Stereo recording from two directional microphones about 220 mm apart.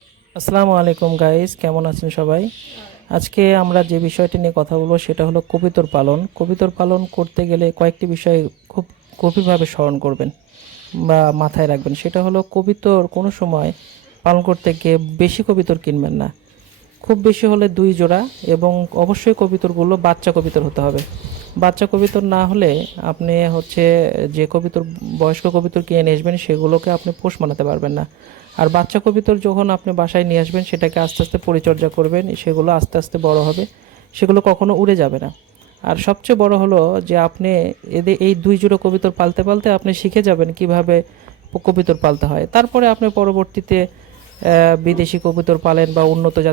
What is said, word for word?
আসসালামু আলাইকুম গাইস, কেমন আছেন সবাই? আজকে আমরা যে বিষয়টি নিয়ে কথা বলবো সেটা হলো কবুতর পালন। কবুতর পালন করতে গেলে কয়েকটি বিষয় খুব গভীরভাবে স্মরণ করবেন বা মাথায় রাখবেন। সেটা হলো কবুতর কোনো সময় পালন করতে গিয়ে বেশি কবুতর কিনবেন না, খুব বেশি হলে দুই জোড়া, এবং অবশ্যই কবুতরগুলো বাচ্চা কবুতর হতে হবে। বাচ্চা কবুতর না হলে আপনি হচ্ছে যে কবুতর বয়স্ক কবুতর কিনে নিয়ে আসবেন সেগুলোকে আপনি পোষ মানাতে পারবেন না। আর বাচ্চা কবুতর যখন আপনি বাসায় নিয়ে আসবেন সেটাকে আস্তে আস্তে পরিচর্যা করবেন, সেগুলো আস্তে আস্তে বড় হবে, সেগুলো কখনো উড়ে যাবে না। আর সবচেয়ে বড় হলো যে আপনি এদের এই দুই জোড়া কবুতর পালতে পালতে আপনি শিখে যাবেন কিভাবে কবুতর পালতে হয়। তারপরে আপনি পরবর্তীতে বিদেশি কবুতর পালেন বা উন্নত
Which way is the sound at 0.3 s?
40° right (ahead or behind).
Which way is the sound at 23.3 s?
40° right (ahead or behind).